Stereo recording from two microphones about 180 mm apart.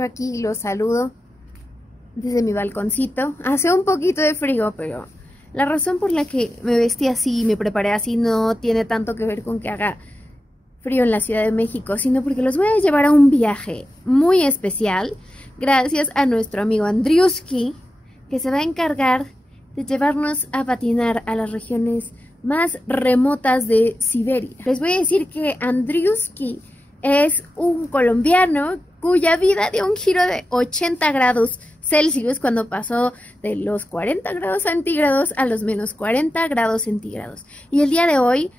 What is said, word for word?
Aquí los saludo desde mi balconcito. Hace un poquito de frío, pero la razón por la que me vestí así y me preparé así no tiene tanto que ver con que haga frío en la Ciudad de México, sino porque los voy a llevar a un viaje muy especial gracias a nuestro amigo Andriuski, que se va a encargar de llevarnos a patinar a las regiones más remotas de Siberia. Les voy a decir que Andriuski es un colombiano cuya vida dio un giro de ochenta grados Celsius cuando pasó de los cuarenta grados centígrados a los menos cuarenta grados centígrados. Y el día de hoy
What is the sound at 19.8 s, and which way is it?
A woman's voice, 5° left (ahead or behind).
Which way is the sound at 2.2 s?
20° left (ahead or behind).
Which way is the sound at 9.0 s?
15° left (ahead or behind).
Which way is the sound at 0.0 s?
15° left (ahead or behind).